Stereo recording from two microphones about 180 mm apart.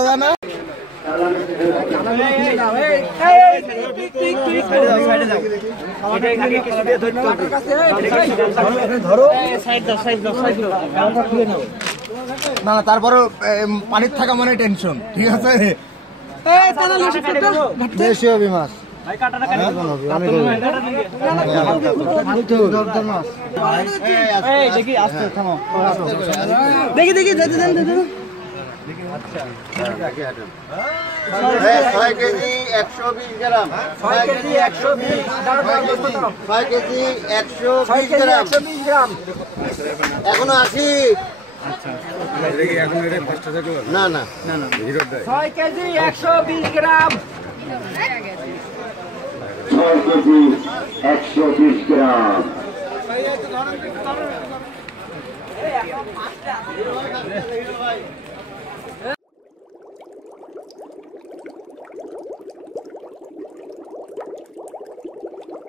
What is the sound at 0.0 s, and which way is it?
Speech, 30° right (ahead or behind).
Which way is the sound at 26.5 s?
55° left (ahead or behind).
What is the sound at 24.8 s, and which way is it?
Speech, 40° right (ahead or behind).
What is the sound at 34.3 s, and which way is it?
Speech, 10° right (ahead or behind).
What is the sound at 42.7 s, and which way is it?
A man's voice, 70° left (ahead or behind).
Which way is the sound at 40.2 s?
20° left (ahead or behind).